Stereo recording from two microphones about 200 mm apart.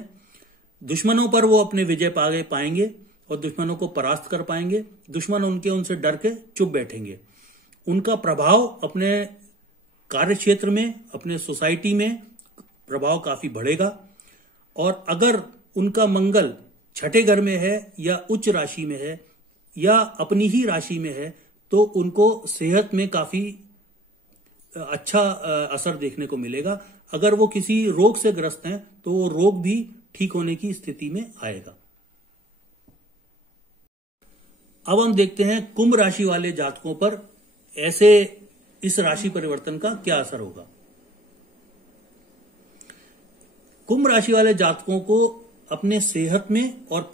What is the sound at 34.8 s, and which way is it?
A man's voice, 30° right (ahead or behind).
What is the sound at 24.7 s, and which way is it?
A man's voice, 45° right (ahead or behind).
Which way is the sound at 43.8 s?
40° right (ahead or behind).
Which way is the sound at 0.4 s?
45° right (ahead or behind).